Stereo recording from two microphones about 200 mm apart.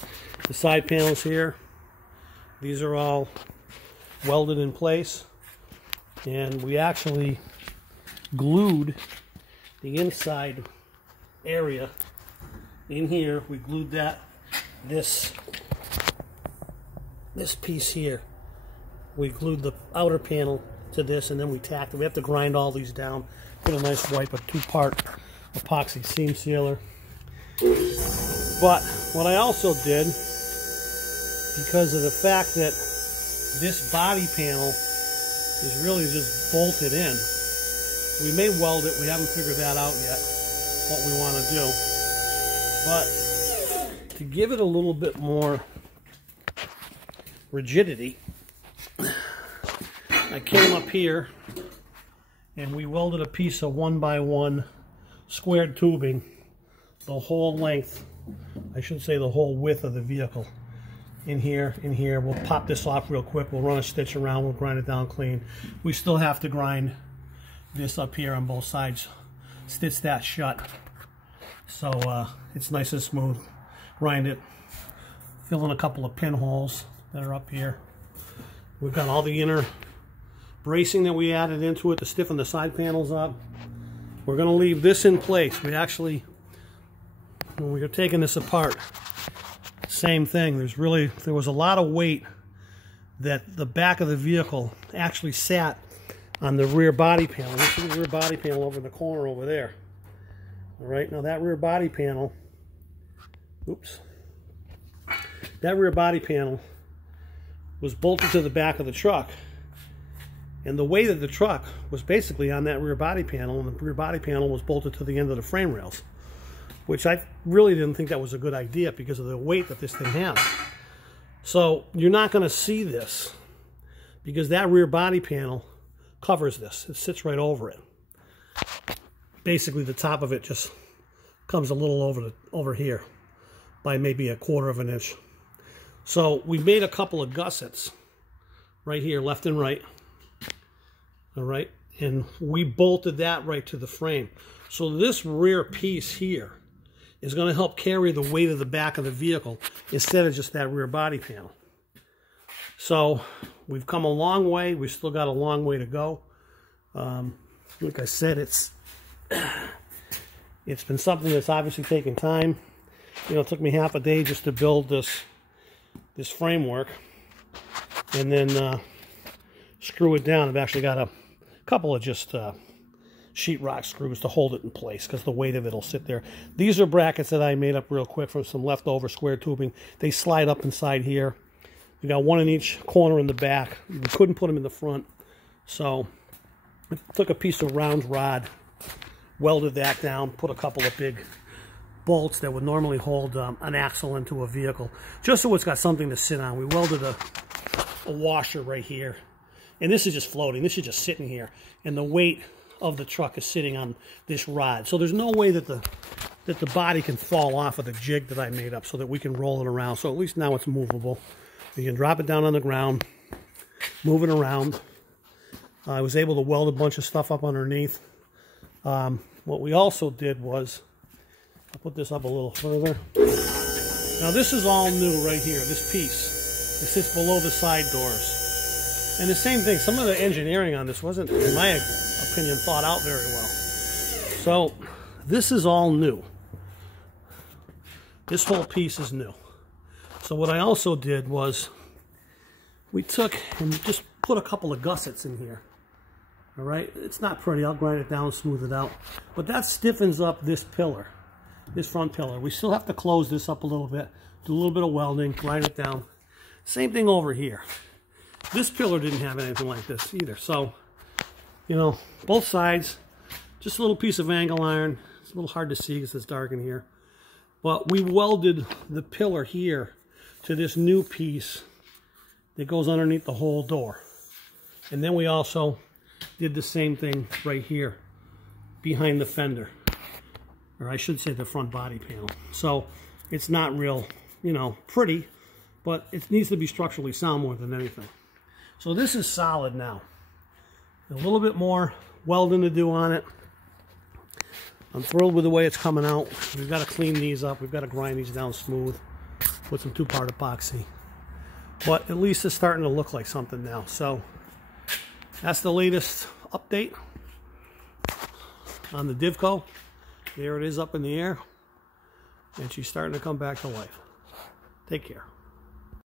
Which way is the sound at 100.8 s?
Centre (ahead or behind).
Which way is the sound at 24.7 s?
10° left (ahead or behind).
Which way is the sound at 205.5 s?
15° right (ahead or behind).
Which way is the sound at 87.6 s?
5° left (ahead or behind).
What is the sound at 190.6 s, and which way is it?
Speech, 10° right (ahead or behind).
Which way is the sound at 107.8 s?
Centre (ahead or behind).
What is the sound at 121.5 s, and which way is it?
Speech, centre (ahead or behind).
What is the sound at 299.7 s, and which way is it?
Speech, 15° left (ahead or behind).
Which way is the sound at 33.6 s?
5° right (ahead or behind).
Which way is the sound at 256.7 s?
5° right (ahead or behind).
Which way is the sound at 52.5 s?
Centre (ahead or behind).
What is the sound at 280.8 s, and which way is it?
Speech, 5° left (ahead or behind).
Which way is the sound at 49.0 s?
20° left (ahead or behind).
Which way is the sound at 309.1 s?
Centre (ahead or behind).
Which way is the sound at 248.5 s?
15° right (ahead or behind).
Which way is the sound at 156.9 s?
15° left (ahead or behind).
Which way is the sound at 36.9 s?
Centre (ahead or behind).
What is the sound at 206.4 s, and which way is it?
Speech, centre (ahead or behind).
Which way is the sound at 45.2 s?
10° right (ahead or behind).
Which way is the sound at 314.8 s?
Centre (ahead or behind).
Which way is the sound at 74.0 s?
5° right (ahead or behind).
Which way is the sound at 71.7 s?
5° right (ahead or behind).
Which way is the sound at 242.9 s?
10° left (ahead or behind).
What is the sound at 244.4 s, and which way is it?
Speech, 15° right (ahead or behind).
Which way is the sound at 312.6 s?
Centre (ahead or behind).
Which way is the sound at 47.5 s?
Centre (ahead or behind).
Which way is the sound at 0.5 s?
Centre (ahead or behind).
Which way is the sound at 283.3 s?
10° left (ahead or behind).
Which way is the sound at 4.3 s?
5° left (ahead or behind).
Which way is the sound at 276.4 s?
10° left (ahead or behind).